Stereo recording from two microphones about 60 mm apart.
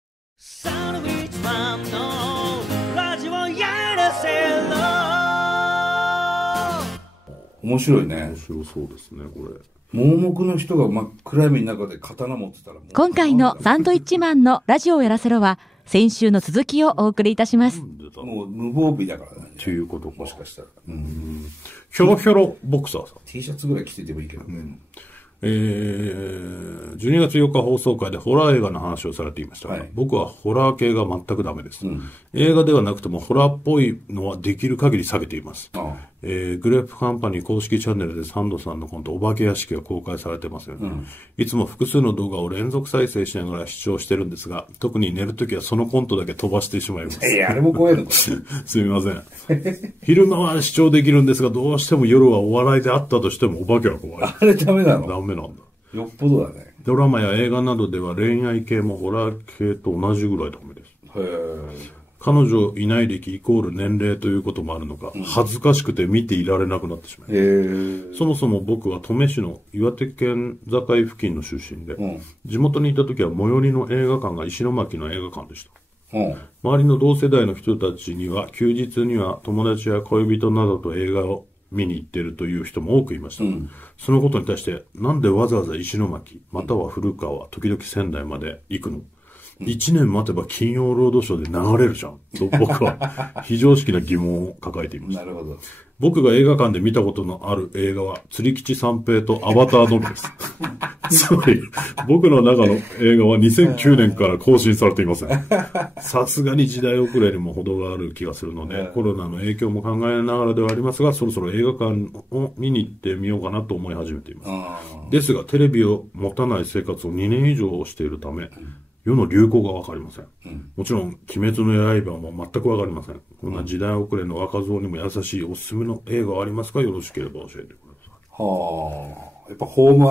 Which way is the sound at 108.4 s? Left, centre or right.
Left.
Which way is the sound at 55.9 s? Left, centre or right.
Right.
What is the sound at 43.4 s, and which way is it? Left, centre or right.
Speech, left.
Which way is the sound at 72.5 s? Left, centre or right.
Left.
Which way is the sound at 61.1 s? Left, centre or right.
Right.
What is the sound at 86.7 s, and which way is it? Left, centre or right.
Speech, left.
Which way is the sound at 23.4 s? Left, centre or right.
Right.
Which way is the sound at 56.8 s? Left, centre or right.
Left.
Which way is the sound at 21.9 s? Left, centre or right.
Left.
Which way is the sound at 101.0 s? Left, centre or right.
Left.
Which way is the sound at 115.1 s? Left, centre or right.
Left.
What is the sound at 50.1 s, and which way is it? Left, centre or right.
Speech, left.